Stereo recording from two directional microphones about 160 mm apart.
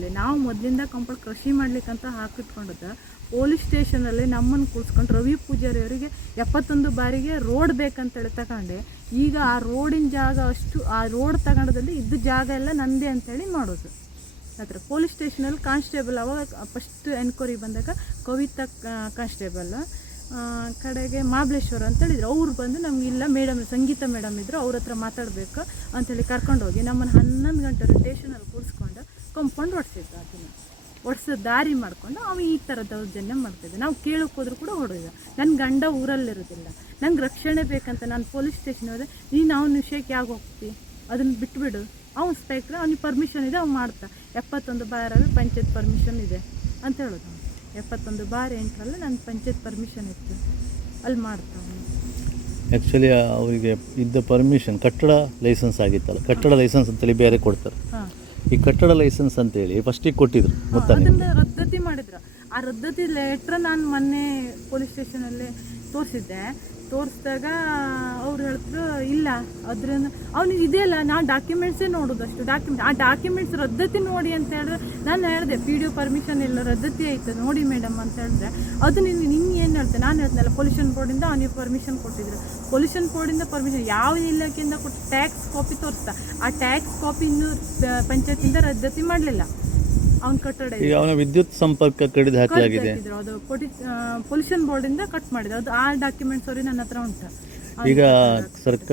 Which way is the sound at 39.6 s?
15° left (ahead or behind).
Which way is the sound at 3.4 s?
15° left (ahead or behind).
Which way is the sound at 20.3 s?
15° left (ahead or behind).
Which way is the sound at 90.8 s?
50° right (ahead or behind).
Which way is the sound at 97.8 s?
55° right (ahead or behind).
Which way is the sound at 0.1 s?
15° left (ahead or behind).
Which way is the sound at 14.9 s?
15° left (ahead or behind).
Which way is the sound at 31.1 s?
15° left (ahead or behind).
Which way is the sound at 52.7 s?
60° right (ahead or behind).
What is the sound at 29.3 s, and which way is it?
Speech, 10° left (ahead or behind).